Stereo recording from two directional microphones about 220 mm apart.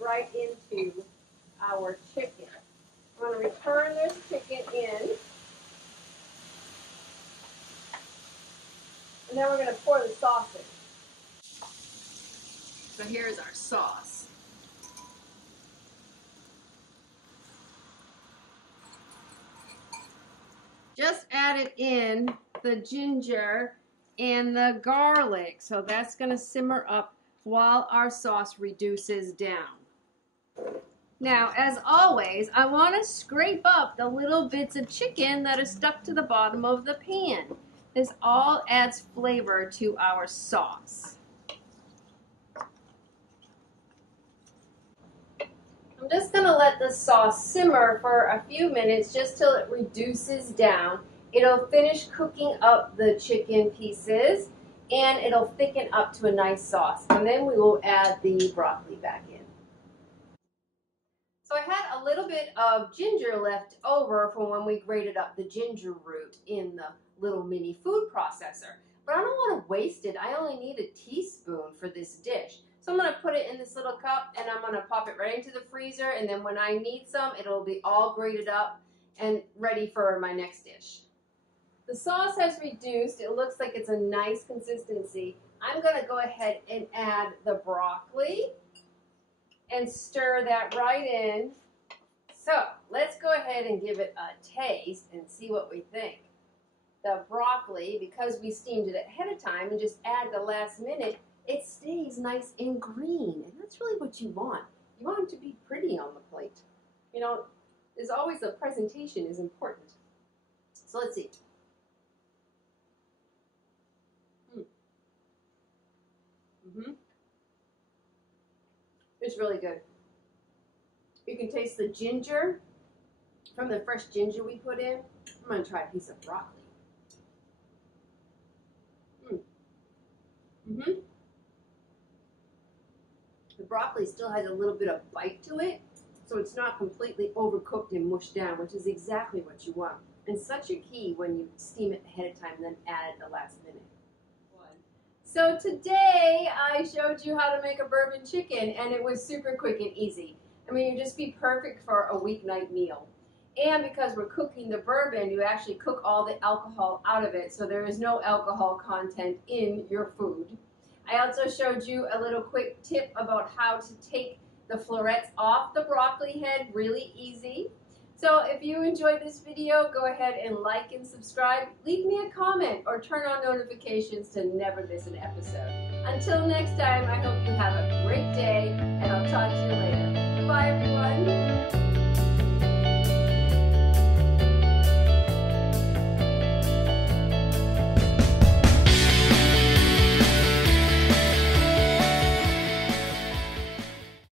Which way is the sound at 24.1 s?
45° right (ahead or behind).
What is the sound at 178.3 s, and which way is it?
Music, centre (ahead or behind).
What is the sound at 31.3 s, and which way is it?
A woman's voice, 40° right (ahead or behind).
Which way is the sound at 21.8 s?
50° right (ahead or behind).